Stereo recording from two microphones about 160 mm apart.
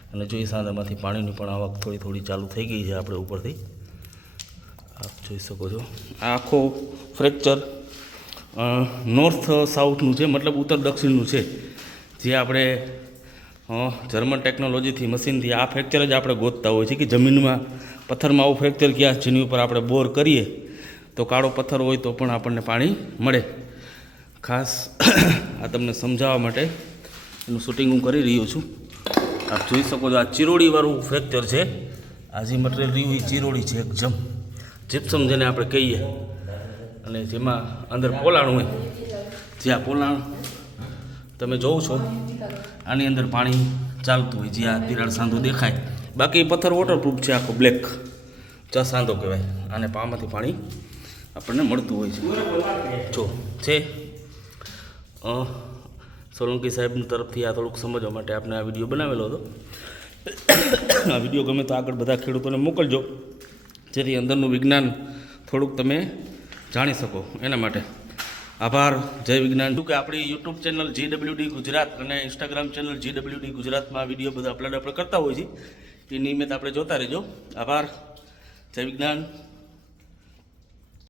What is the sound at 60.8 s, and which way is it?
A man's voice, 5° right (ahead or behind).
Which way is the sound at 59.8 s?
10° right (ahead or behind).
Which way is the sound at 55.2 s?
5° right (ahead or behind).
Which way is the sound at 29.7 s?
10° right (ahead or behind).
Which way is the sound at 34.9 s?
10° right (ahead or behind).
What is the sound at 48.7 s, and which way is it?
A man's voice, centre (ahead or behind).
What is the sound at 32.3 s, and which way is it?
A man's voice, 25° right (ahead or behind).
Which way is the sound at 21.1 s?
10° right (ahead or behind).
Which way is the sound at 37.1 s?
10° right (ahead or behind).